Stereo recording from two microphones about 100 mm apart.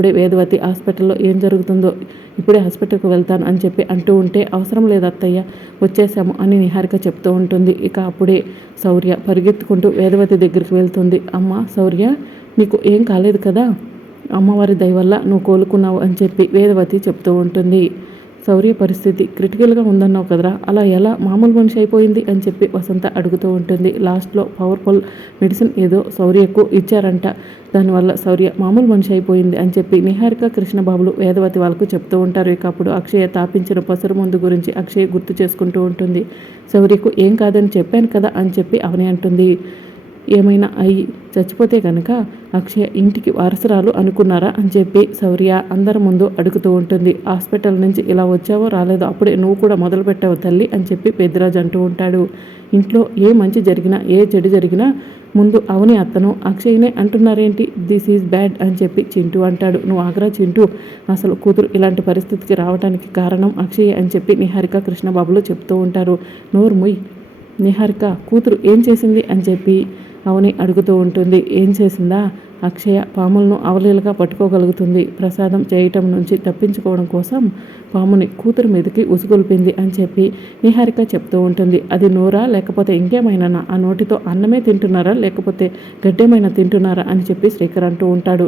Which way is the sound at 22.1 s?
35° right (ahead or behind).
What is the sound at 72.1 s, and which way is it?
A woman's voice, 45° right (ahead or behind).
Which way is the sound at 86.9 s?
50° right (ahead or behind).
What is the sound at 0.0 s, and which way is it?
A woman's voice, 40° right (ahead or behind).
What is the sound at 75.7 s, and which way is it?
Speech, 40° right (ahead or behind).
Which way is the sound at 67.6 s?
45° right (ahead or behind).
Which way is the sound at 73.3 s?
25° right (ahead or behind).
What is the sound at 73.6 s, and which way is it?
Speech, 40° right (ahead or behind).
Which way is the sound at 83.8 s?
30° right (ahead or behind).